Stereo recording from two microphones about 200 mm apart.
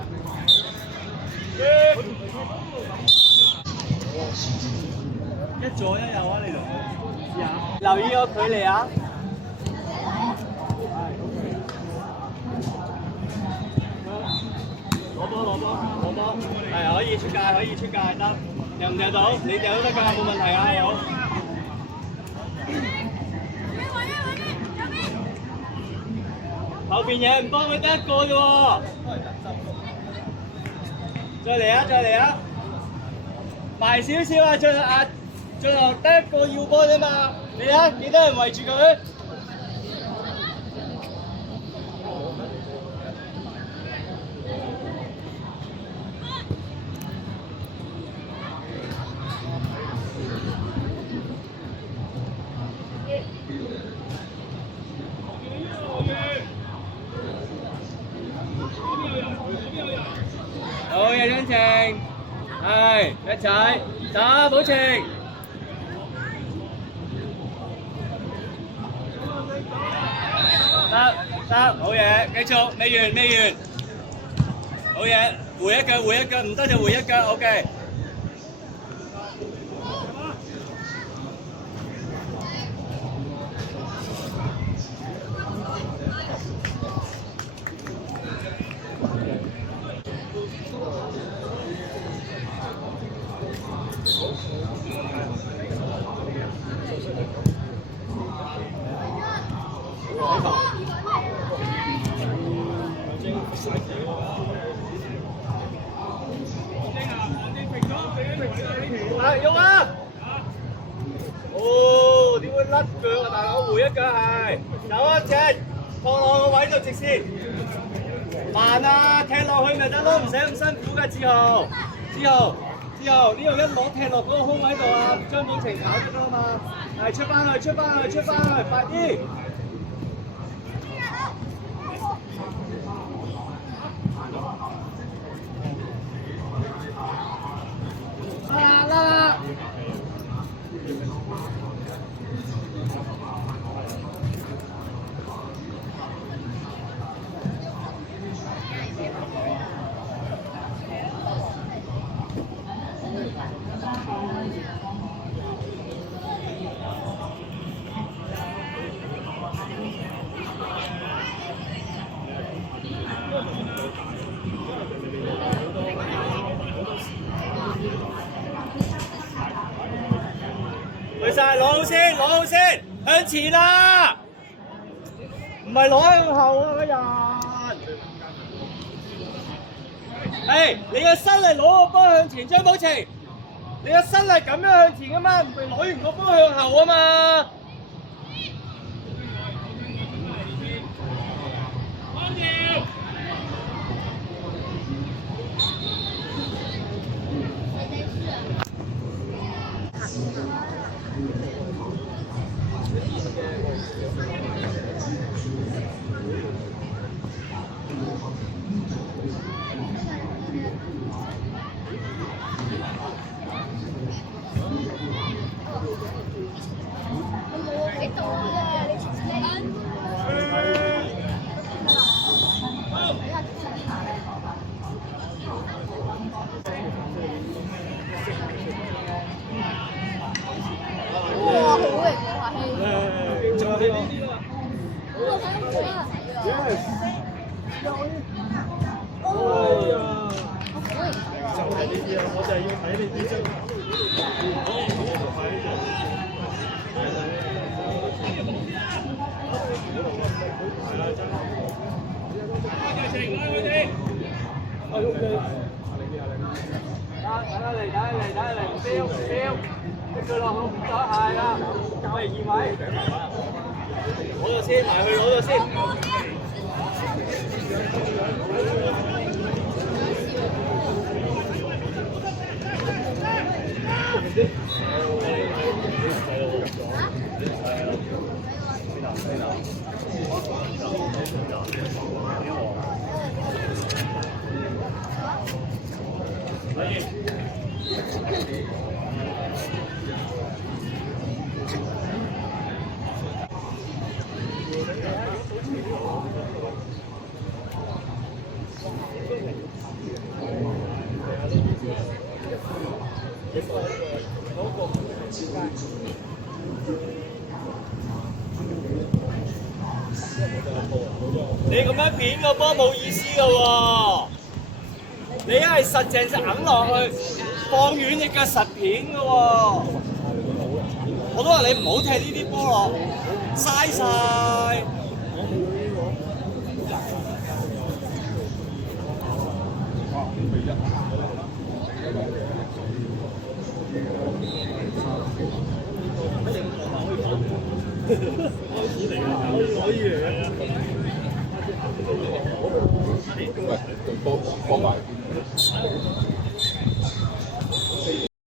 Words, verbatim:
一左一右啊，呢度。留意個距離啊！攞波攞波攞波，係可以出界可以出界得，掟唔掟到？你掟都得㗎，冇問題啊，好。後邊嘢唔幫佢得一個啫喎。再嚟啊！再嚟啊！埋少少啊！最後啊！最後得一個要波啫嘛。你睇幾多人圍住佢？好嘅，張晴，係一齊打保晴。得得，好嘢，繼續，未完未完，好嘢，回一腳回一腳，唔得就回一腳 ，OK。係用啊！哦，點會甩腳啊，大佬？回一腳係，走啊，直放落個位度直線。慢啊，踢落去咪得咯，唔使咁辛苦㗎，志豪。志豪，志豪，呢度一攞踢落嗰個空位度啊，張寶晴跑得啦嘛。係出翻去，出翻去，出翻去，快啲！啦啦！去晒，攞好先，攞好先，向前啦！ 唔係攞向後啊！個人，誒，你個身係攞個波向前，張寶晴，你個身係咁樣向前噶嘛，唔係攞完個波向後啊嘛。你咁樣片個波冇意思㗎喎，你一係實淨就揞落去，放遠隻腳實片㗎喎。我都話你唔好踢呢啲波咯，嘥晒。開始嚟啦，可以可以嚟啊！喂，對波波埋。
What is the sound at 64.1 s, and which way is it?
Speech, 60° left (ahead or behind).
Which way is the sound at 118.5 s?
45° left (ahead or behind).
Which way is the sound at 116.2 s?
40° left (ahead or behind).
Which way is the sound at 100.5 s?
30° right (ahead or behind).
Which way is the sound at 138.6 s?
45° left (ahead or behind).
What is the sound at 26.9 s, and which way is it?
A man's voice, 35° left (ahead or behind).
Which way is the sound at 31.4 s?
40° left (ahead or behind).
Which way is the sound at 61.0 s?
60° left (ahead or behind).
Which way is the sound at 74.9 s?
35° left (ahead or behind).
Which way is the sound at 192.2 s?
40° right (ahead or behind).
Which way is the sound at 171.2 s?
45° left (ahead or behind).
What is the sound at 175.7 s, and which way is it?
A man's voice, 45° left (ahead or behind).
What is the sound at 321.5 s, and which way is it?
Speech, 35° left (ahead or behind).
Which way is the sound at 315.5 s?
25° left (ahead or behind).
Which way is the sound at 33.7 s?
45° left (ahead or behind).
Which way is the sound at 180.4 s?
60° left (ahead or behind).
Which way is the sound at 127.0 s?
50° left (ahead or behind).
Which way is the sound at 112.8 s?
50° left (ahead or behind).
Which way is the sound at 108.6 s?
50° right (ahead or behind).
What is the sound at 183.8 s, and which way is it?
Speech, 70° left (ahead or behind).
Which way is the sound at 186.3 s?
65° left (ahead or behind).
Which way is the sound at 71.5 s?
50° left (ahead or behind).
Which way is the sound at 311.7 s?
35° left (ahead or behind).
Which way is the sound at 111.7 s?
50° left (ahead or behind).